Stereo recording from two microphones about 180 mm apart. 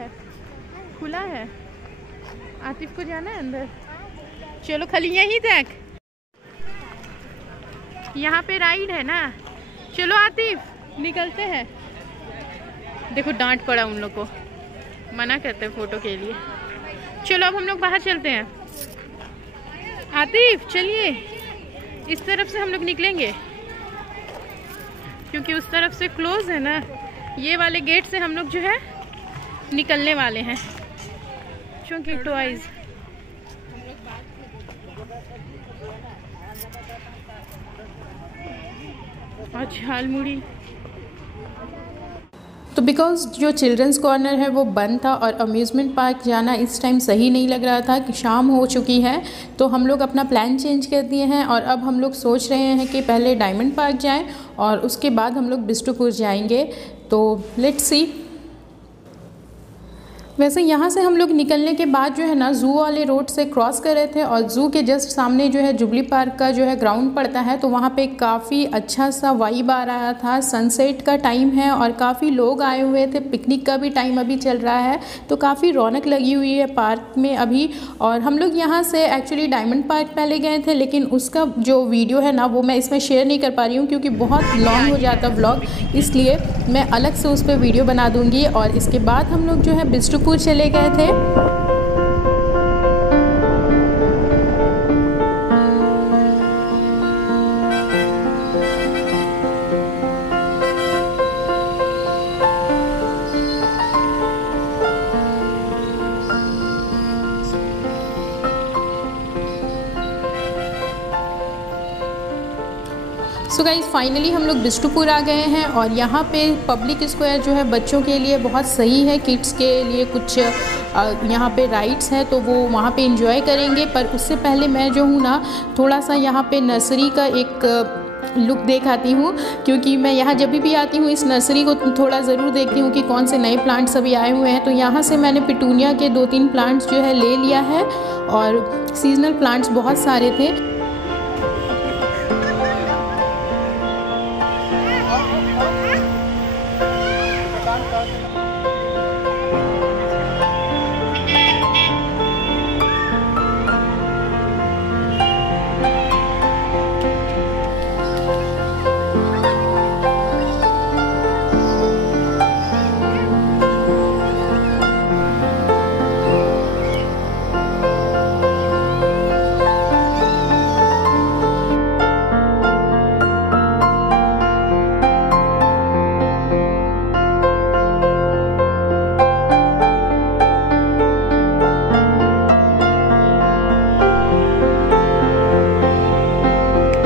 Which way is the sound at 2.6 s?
5° right (ahead or behind).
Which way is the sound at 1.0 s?
10° left (ahead or behind).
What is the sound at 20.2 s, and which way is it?
A woman's voice, 5° left (ahead or behind).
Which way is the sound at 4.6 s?
Centre (ahead or behind).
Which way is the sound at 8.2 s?
15° left (ahead or behind).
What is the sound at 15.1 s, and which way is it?
A woman's voice, 5° left (ahead or behind).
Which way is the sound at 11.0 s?
30° left (ahead or behind).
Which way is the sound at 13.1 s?
25° left (ahead or behind).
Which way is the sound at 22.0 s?
15° left (ahead or behind).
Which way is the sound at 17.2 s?
Centre (ahead or behind).